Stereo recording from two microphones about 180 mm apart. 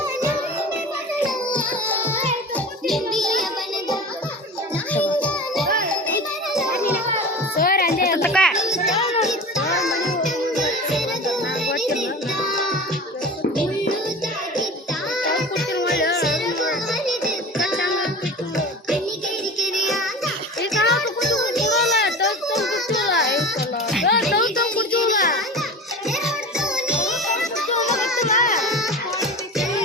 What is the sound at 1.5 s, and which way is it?
Music, 10° left (ahead or behind).